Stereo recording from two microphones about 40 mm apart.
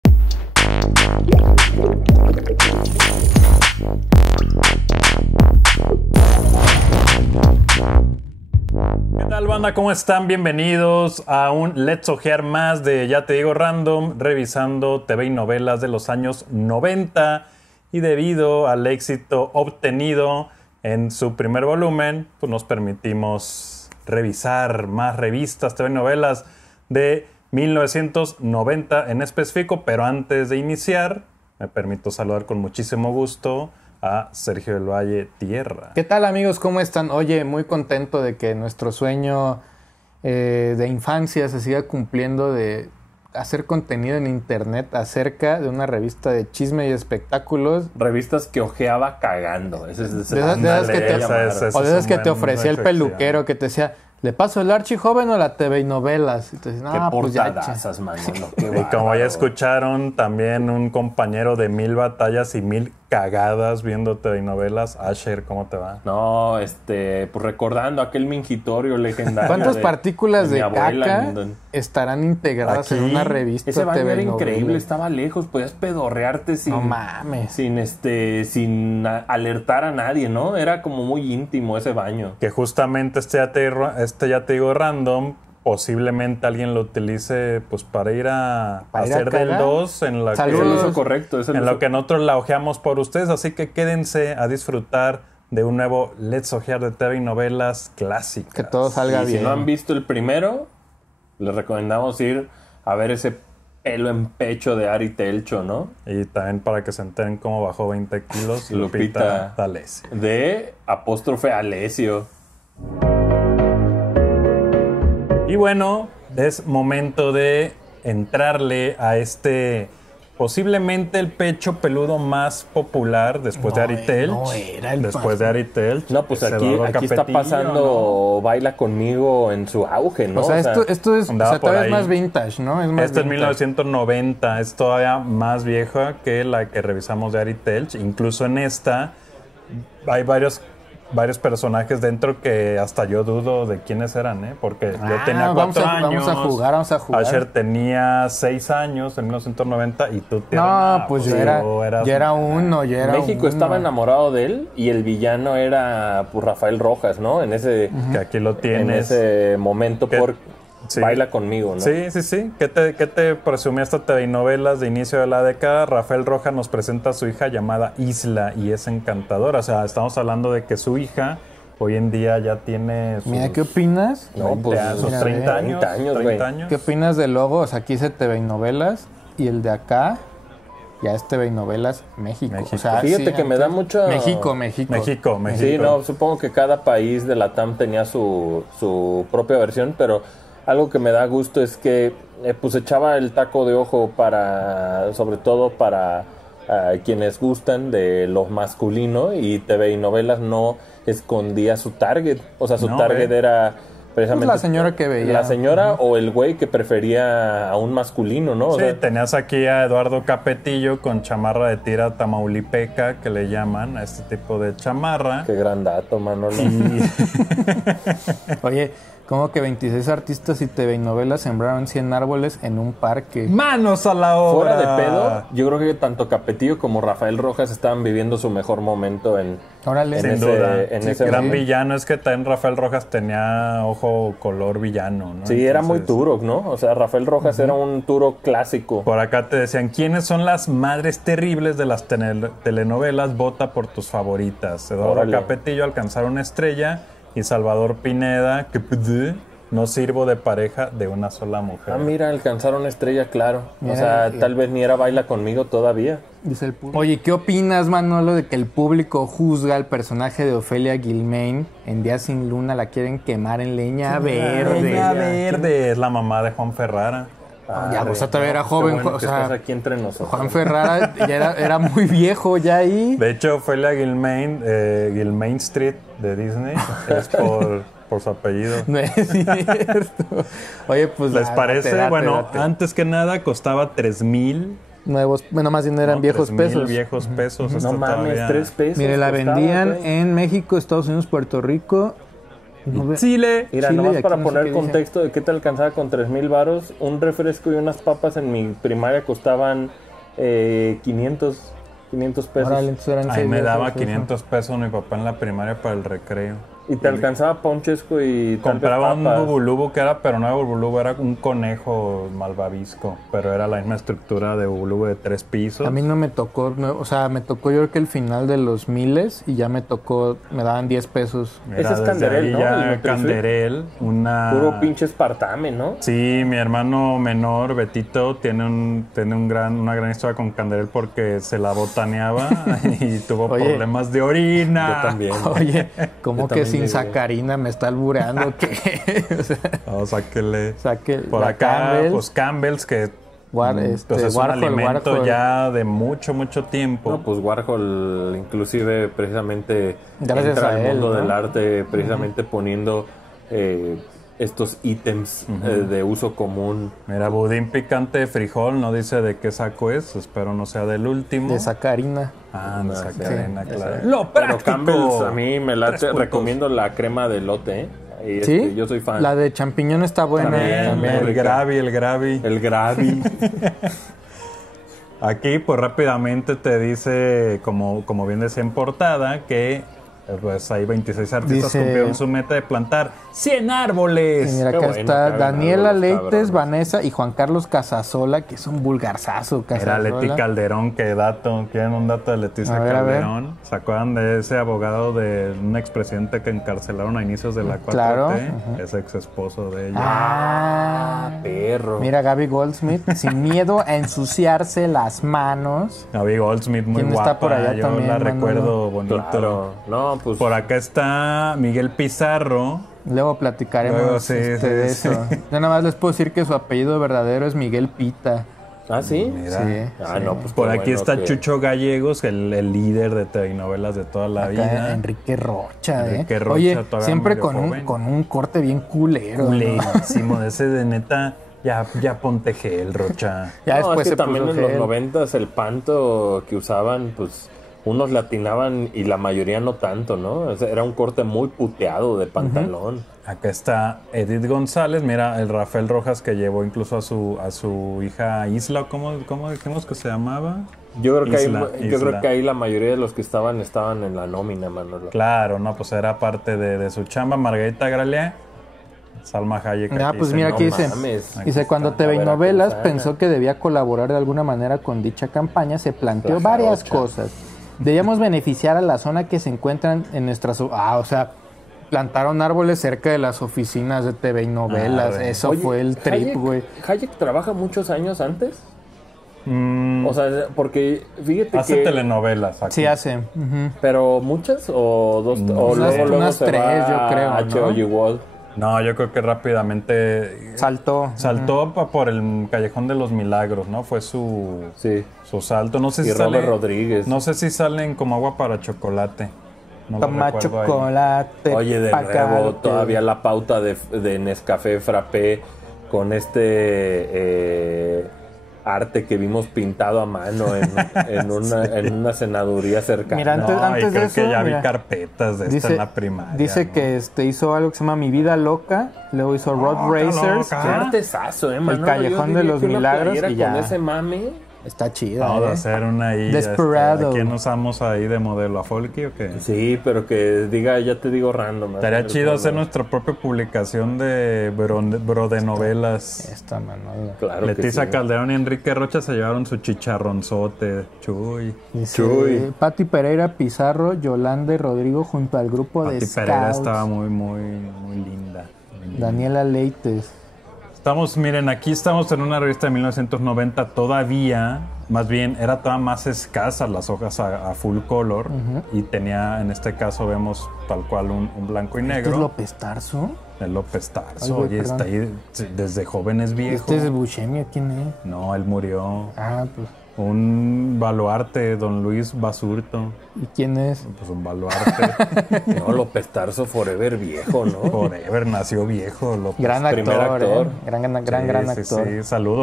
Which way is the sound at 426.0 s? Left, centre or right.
Centre.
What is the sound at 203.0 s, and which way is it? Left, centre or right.
Speech, centre.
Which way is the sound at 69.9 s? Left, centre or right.
Centre.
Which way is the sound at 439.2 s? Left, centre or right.
Left.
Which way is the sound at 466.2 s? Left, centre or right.
Left.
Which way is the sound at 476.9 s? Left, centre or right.
Left.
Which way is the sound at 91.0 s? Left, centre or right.
Left.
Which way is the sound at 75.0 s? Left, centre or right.
Left.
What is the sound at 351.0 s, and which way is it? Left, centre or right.
Speech, left.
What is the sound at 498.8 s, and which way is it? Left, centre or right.
Speech, centre.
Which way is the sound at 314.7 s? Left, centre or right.
Centre.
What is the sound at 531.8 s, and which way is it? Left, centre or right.
Speech, centre.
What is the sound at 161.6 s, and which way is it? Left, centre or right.
Speech, centre.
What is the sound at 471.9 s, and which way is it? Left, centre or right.
A man's voice, centre.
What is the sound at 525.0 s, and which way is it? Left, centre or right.
Speech, centre.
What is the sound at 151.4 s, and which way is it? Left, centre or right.
Speech, left.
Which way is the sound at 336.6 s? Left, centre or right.
Centre.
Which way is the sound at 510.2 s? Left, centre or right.
Centre.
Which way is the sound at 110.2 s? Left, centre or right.
Left.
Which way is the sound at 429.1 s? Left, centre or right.
Centre.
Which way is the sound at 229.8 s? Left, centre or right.
Left.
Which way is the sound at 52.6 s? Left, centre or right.
Left.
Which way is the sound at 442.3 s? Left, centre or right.
Left.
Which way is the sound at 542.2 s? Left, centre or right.
Left.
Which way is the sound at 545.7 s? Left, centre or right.
Centre.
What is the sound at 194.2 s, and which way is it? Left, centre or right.
Speech, centre.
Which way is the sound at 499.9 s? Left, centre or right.
Left.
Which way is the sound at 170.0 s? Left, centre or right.
Centre.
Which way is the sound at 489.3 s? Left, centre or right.
Centre.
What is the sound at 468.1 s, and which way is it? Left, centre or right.
Speech, left.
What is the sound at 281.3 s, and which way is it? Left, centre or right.
Speech, left.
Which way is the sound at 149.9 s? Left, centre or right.
Left.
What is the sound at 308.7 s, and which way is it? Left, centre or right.
Speech, centre.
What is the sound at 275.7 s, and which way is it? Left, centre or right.
Speech, right.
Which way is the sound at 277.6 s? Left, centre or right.
Centre.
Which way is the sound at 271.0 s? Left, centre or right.
Centre.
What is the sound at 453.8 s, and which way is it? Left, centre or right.
Speech, centre.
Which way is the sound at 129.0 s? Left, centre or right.
Left.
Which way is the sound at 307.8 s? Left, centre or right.
Left.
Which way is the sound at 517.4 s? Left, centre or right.
Left.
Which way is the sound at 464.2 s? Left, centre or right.
Left.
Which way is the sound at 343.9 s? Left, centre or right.
Centre.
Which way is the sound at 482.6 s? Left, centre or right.
Centre.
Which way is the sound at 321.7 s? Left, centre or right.
Left.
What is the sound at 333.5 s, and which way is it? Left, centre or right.
Speech, left.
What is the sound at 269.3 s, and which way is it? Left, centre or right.
Speech, left.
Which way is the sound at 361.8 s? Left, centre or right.
Left.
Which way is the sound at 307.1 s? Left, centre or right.
Left.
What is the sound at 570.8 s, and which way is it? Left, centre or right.
A man's voice, left.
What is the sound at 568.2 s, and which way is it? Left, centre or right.
Speech, centre.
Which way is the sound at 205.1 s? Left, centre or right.
Centre.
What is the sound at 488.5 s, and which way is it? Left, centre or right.
Speech, centre.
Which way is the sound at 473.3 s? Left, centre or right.
Centre.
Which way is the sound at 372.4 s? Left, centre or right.
Left.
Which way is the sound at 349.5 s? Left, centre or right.
Left.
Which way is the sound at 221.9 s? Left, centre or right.
Left.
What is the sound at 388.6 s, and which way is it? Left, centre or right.
Speech, centre.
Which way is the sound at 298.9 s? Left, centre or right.
Centre.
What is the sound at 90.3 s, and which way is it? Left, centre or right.
Speech, centre.